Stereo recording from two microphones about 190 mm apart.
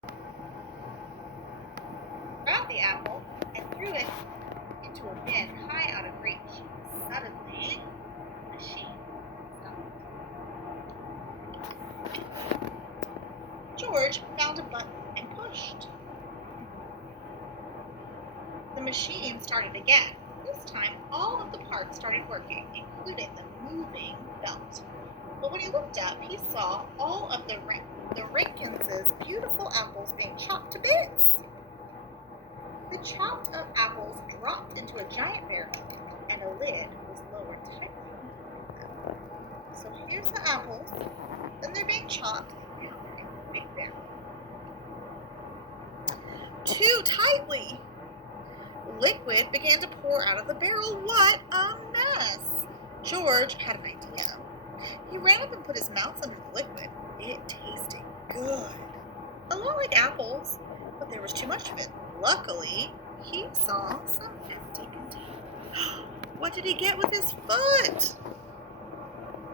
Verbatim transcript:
Got the apple and threw it into a bin high out of reach. Suddenly, the machine stopped. George found a button and pushed. The machine started again. This time, all of the parts started working, including the moving belt. But when he looked up, he saw all of the, Rank- the Rankins' beautiful apples being chopped to bits. The chopped up apples dropped into a giant barrel, and a lid was lowered tightly on them. So here's the apples, then they're being chopped, and now they're in the big barrel. Too tightly! Liquid began to pour out of the barrel. What a mess! George had an idea. He ran up and put his mouth under the liquid. It tasted good. A lot like apples, but there was too much of it. Luckily, he saw some empty containers. What did he get with his foot?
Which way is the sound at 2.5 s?
20° right (ahead or behind).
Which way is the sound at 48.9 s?
20° right (ahead or behind).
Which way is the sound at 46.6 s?
20° right (ahead or behind).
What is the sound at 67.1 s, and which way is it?
A woman's voice, 25° right (ahead or behind).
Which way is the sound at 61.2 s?
20° right (ahead or behind).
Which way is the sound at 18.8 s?
20° right (ahead or behind).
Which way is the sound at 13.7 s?
20° right (ahead or behind).